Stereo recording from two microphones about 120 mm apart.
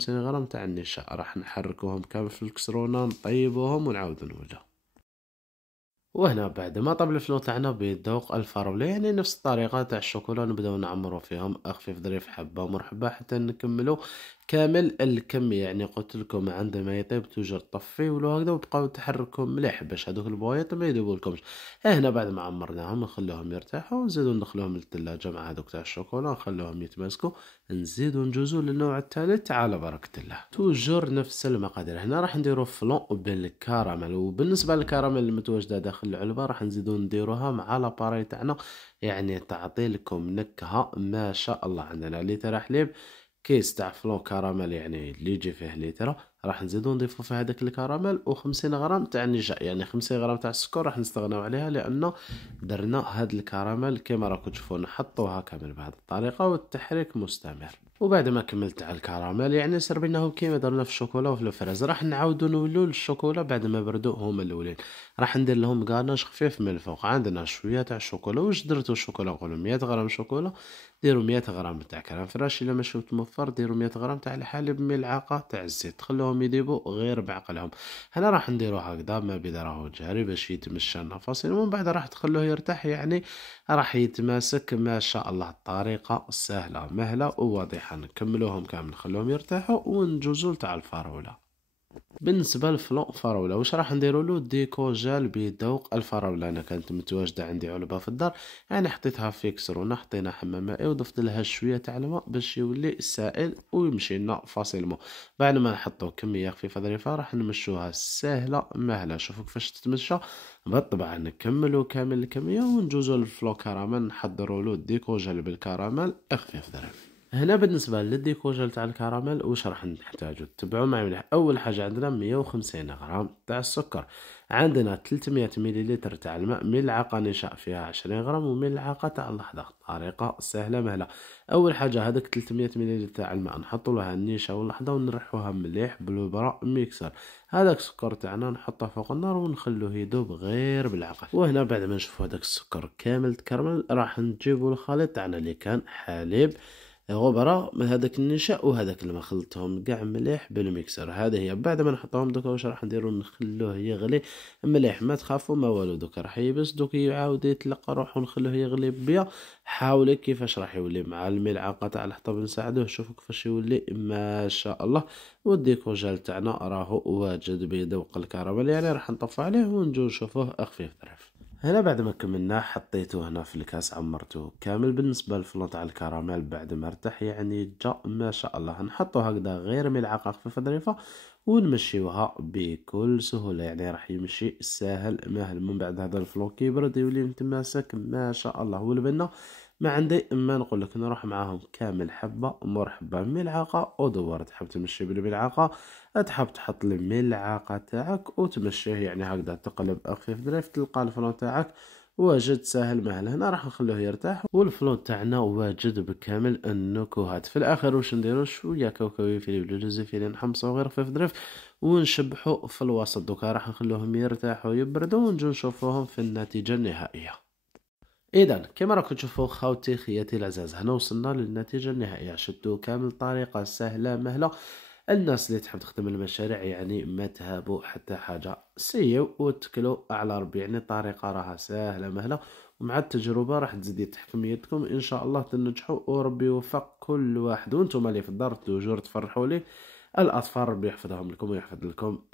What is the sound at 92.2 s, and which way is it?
Speech, 15° left (ahead or behind).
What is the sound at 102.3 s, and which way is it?
Speech, 5° right (ahead or behind).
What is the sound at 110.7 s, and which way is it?
Speech, 20° left (ahead or behind).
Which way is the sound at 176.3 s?
30° left (ahead or behind).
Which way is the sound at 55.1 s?
15° left (ahead or behind).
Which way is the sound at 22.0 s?
5° left (ahead or behind).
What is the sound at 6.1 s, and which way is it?
Speech, 15° left (ahead or behind).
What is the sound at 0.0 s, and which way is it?
Speech, 5° left (ahead or behind).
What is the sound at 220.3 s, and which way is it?
Speech, 10° left (ahead or behind).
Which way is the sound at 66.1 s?
Centre (ahead or behind).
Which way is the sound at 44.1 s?
10° left (ahead or behind).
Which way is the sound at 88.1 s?
10° left (ahead or behind).